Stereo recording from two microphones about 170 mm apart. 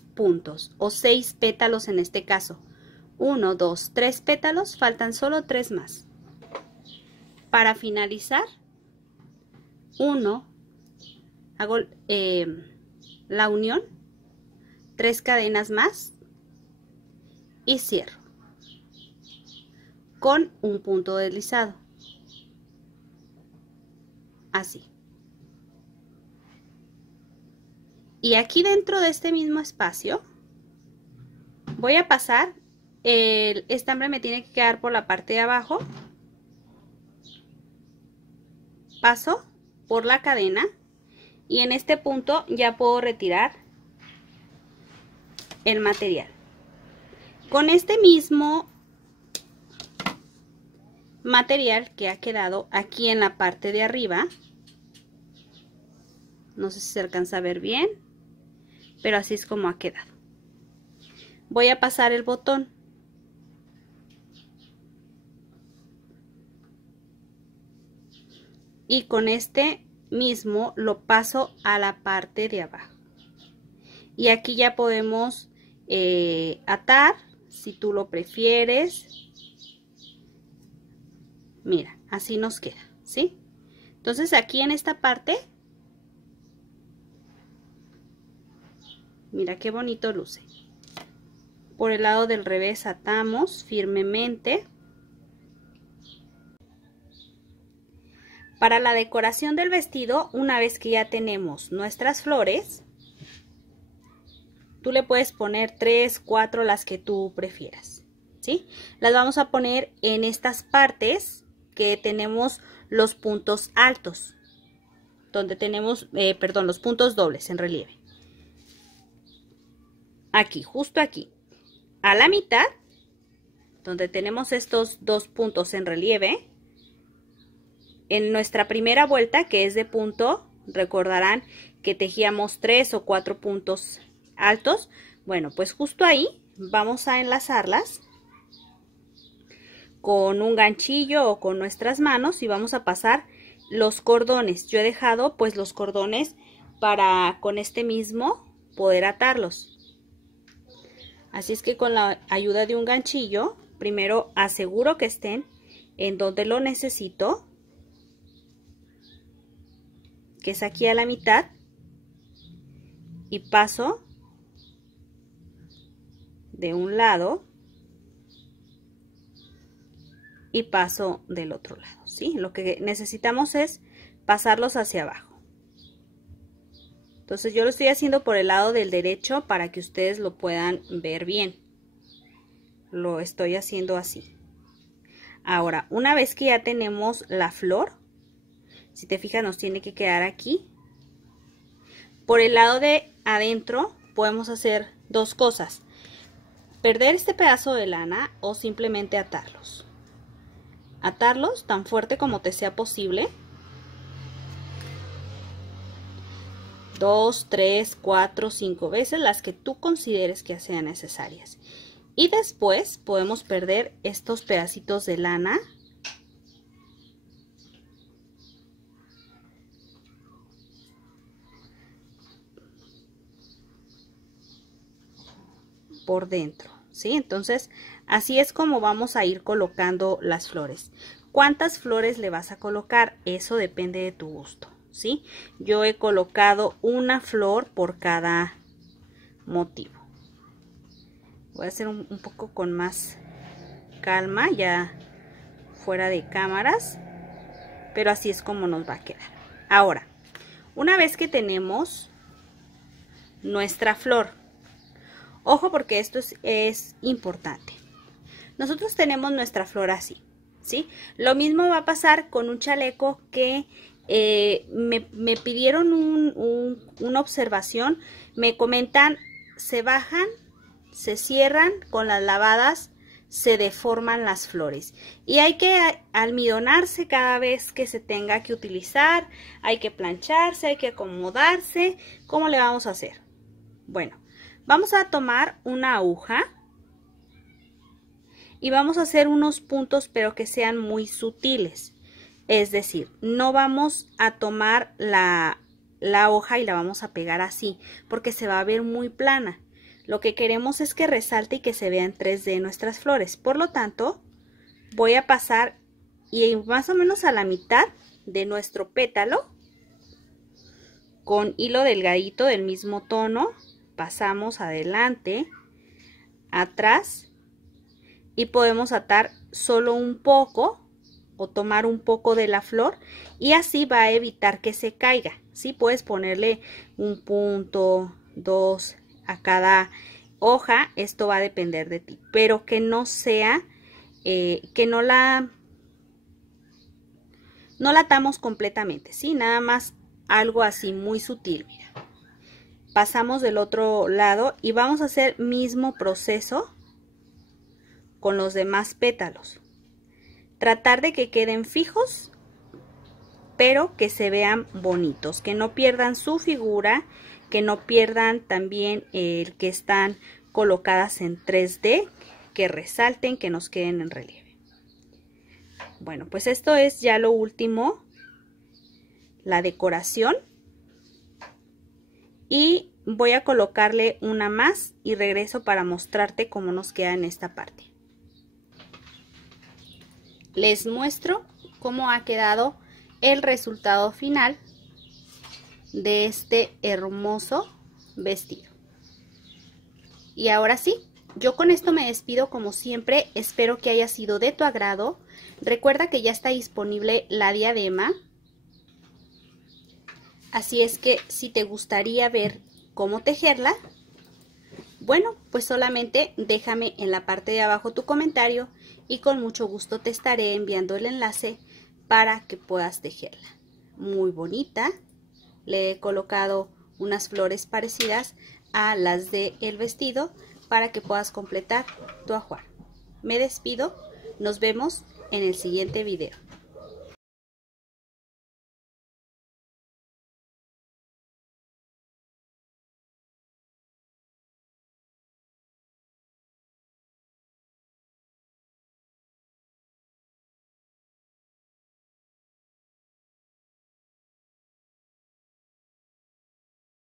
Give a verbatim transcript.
puntos o seis pétalos en este caso. uno, dos, tres pétalos, faltan solo tres más. Para finalizar, uno, hago eh, la unión, tres cadenas más y cierro con un punto deslizado, así. Y aquí dentro de este mismo espacio voy a pasar, el estambre me tiene que quedar por la parte de abajo, paso por la cadena y en este punto ya puedo retirar el material. Con este mismo material que ha quedado aquí en la parte de arriba, no sé si se alcanza a ver bien, pero así es como ha quedado. Voy a pasar el botón. Y con este mismo lo paso a la parte de abajo. Y aquí ya podemos eh, atar, si tú lo prefieres. Mira, así nos queda, ¿sí? Entonces aquí en esta parte, mira qué bonito luce. Por el lado del revés atamos firmemente. Para la decoración del vestido, una vez que ya tenemos nuestras flores, tú le puedes poner tres, cuatro, las que tú prefieras, ¿sí? Las vamos a poner en estas partes que tenemos los puntos altos, donde tenemos, eh, perdón, los puntos dobles en relieve. Aquí, justo aquí, a la mitad, donde tenemos estos dos puntos en relieve. En nuestra primera vuelta, que es de punto, recordarán que tejíamos tres o cuatro puntos altos. Bueno, pues justo ahí vamos a enlazarlas con un ganchillo o con nuestras manos y vamos a pasar los cordones. Yo he dejado pues los cordones para con este mismo poder atarlos. Así es que con la ayuda de un ganchillo, primero aseguro que estén en donde lo necesito, que es aquí a la mitad, y paso de un lado y paso del otro lado, ¿sí? Lo que necesitamos es pasarlos hacia abajo. Entonces yo lo estoy haciendo por el lado del derecho para que ustedes lo puedan ver bien. Lo estoy haciendo así. Ahora, una vez que ya tenemos la flor, si te fijas nos tiene que quedar aquí. Por el lado de adentro podemos hacer dos cosas: perder este pedazo de lana o simplemente atarlos. Atarlos tan fuerte como te sea posible. Dos, tres, cuatro, cinco veces, las que tú consideres que sean necesarias. Y después podemos perder estos pedacitos de lana. por dentro, ¿sí? Entonces, así es como vamos a ir colocando las flores. ¿Cuántas flores le vas a colocar? Eso depende de tu gusto, ¿sí? Yo he colocado una flor por cada motivo. Voy a hacer un, un poco con más calma, ya fuera de cámaras, pero así es como nos va a quedar. Ahora, una vez que tenemos nuestra flor, ojo porque esto es, es importante. Nosotros tenemos nuestra flor así, ¿sí? Lo mismo va a pasar con un chaleco que eh, me, me pidieron un, un, una observación. Me comentan, se bajan, se cierran con las lavadas, se deforman las flores y hay que almidonarse cada vez que se tenga que utilizar, hay que plancharse, hay que acomodarse. ¿Cómo le vamos a hacer? Bueno, vamos a tomar una aguja y vamos a hacer unos puntos, pero que sean muy sutiles. Es decir, no vamos a tomar la, la hoja y la vamos a pegar así, porque se va a ver muy plana. Lo que queremos es que resalte y que se vean tres D nuestras flores. Por lo tanto, voy a pasar y más o menos a la mitad de nuestro pétalo, con hilo delgadito del mismo tono, pasamos adelante, atrás y podemos atar solo un poco o tomar un poco de la flor y así va a evitar que se caiga, ¿sí? Puedes ponerle un punto, dos a cada hoja, esto va a depender de ti, pero que no sea, eh, que no la, no la atamos completamente, ¿sí? Nada más algo así muy sutil, mira. Pasamos del otro lado y vamos a hacer mismo proceso con los demás pétalos. Tratar de que queden fijos, pero que se vean bonitos, que no pierdan su figura, que no pierdan también el que están colocadas en tres D, que resalten, que nos queden en relieve. Bueno, pues esto es ya lo último, la decoración. Y voy a colocarle una más y regreso para mostrarte cómo nos queda en esta parte. Les muestro cómo ha quedado el resultado final de este hermoso vestido. Y ahora sí, yo con esto me despido como siempre. Espero que haya sido de tu agrado. Recuerda que ya está disponible la diadema. Así es que si te gustaría ver cómo tejerla, bueno, pues solamente déjame en la parte de abajo tu comentario y con mucho gusto te estaré enviando el enlace para que puedas tejerla. Muy bonita. Le he colocado unas flores parecidas a las del vestido para que puedas completar tu ajuar. Me despido. Nos vemos en el siguiente video.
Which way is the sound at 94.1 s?
20° right (ahead or behind).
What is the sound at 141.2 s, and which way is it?
Speech, 10° right (ahead or behind).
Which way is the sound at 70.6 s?
15° right (ahead or behind).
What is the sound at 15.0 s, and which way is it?
Speech, 20° right (ahead or behind).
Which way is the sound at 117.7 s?
20° right (ahead or behind).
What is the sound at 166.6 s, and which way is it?
A woman's voice, 15° right (ahead or behind).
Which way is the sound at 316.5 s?
15° right (ahead or behind).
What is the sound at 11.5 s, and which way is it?
Speech, 25° right (ahead or behind).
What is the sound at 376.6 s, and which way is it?
Speech, 15° right (ahead or behind).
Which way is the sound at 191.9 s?
10° right (ahead or behind).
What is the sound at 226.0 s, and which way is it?
A woman's voice, 20° right (ahead or behind).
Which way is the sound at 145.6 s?
5° left (ahead or behind).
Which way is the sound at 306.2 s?
15° right (ahead or behind).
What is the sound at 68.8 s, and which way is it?
Speech, 20° right (ahead or behind).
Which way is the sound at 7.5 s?
20° right (ahead or behind).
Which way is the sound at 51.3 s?
20° right (ahead or behind).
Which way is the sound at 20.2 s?
20° right (ahead or behind).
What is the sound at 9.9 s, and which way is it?
Speech, 25° right (ahead or behind).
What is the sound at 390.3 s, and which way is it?
Speech, 20° right (ahead or behind).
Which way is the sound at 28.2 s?
20° right (ahead or behind).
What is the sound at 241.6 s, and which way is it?
Speech, 15° right (ahead or behind).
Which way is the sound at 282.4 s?
20° right (ahead or behind).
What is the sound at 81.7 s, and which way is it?
A woman's voice, 20° right (ahead or behind).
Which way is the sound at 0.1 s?
20° right (ahead or behind).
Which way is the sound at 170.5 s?
15° right (ahead or behind).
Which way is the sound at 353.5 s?
15° right (ahead or behind).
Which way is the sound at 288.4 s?
10° right (ahead or behind).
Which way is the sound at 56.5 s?
20° right (ahead or behind).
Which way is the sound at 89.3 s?
15° right (ahead or behind).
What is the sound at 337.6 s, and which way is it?
A woman's voice, 15° right (ahead or behind).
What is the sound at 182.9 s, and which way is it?
A woman's voice, 10° right (ahead or behind).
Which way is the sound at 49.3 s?
10° right (ahead or behind).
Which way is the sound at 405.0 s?
20° right (ahead or behind).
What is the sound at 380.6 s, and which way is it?
Speech, 20° right (ahead or behind).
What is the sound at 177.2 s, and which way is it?
A woman's voice, 15° right (ahead or behind).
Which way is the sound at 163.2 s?
10° right (ahead or behind).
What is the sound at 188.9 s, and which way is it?
Speech, 15° right (ahead or behind).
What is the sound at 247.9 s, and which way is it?
Speech, 15° right (ahead or behind).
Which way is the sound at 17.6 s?
20° right (ahead or behind).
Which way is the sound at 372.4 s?
15° right (ahead or behind).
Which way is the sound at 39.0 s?
15° right (ahead or behind).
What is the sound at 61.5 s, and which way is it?
A woman's voice, 20° right (ahead or behind).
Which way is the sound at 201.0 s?
25° right (ahead or behind).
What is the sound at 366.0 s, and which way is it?
Speech, 10° right (ahead or behind).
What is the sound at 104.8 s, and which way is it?
Speech, 20° right (ahead or behind).